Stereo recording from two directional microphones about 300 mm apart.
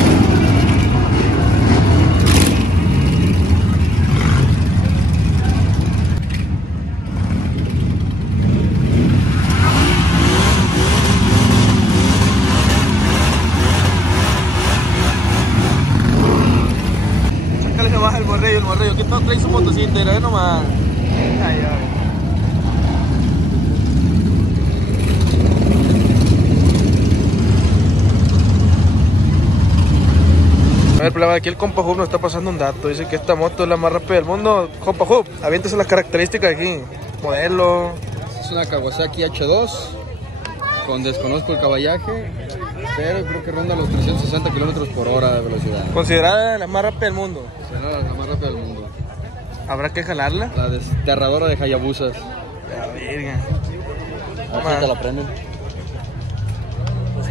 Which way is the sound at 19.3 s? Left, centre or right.
Centre.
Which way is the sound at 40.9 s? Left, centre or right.
Right.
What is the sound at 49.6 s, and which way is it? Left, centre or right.
Speech, centre.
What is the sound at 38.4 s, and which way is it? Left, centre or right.
Speech, right.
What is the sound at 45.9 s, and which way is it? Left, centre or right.
Speech, centre.